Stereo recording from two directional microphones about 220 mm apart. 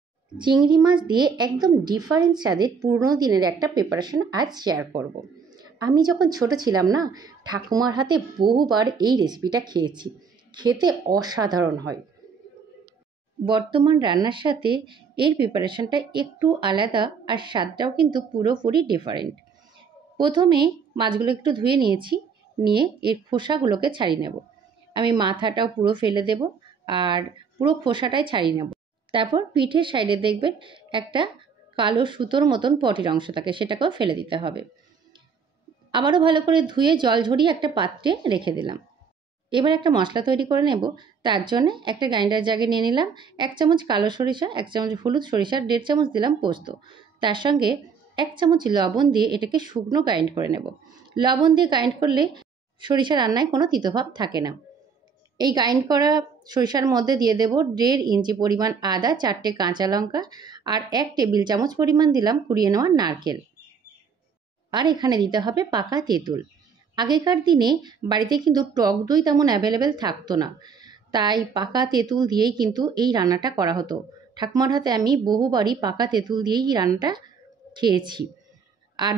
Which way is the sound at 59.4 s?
20° right (ahead or behind).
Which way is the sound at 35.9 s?
20° right (ahead or behind).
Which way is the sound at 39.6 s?
20° right (ahead or behind).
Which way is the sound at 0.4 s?
20° right (ahead or behind).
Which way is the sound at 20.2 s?
20° right (ahead or behind).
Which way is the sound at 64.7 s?
20° right (ahead or behind).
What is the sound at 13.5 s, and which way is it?
A woman's voice, 20° right (ahead or behind).